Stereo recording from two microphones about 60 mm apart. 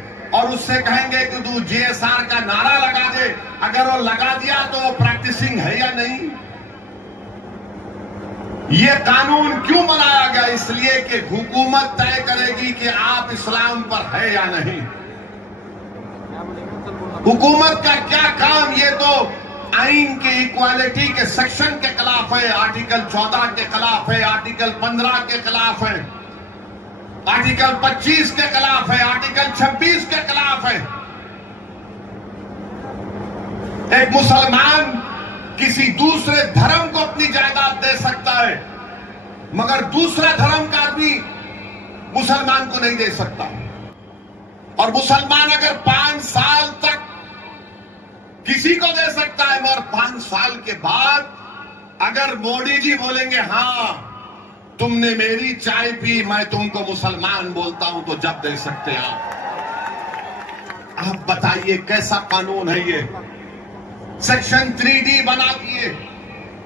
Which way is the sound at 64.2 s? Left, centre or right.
Right.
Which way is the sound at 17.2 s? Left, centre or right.
Right.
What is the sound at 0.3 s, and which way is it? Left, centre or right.
A man's voice, right.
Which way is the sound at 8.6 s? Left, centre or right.
Right.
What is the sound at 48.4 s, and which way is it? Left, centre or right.
A man's voice, right.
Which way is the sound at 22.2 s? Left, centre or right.
Right.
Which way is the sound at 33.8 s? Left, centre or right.
Right.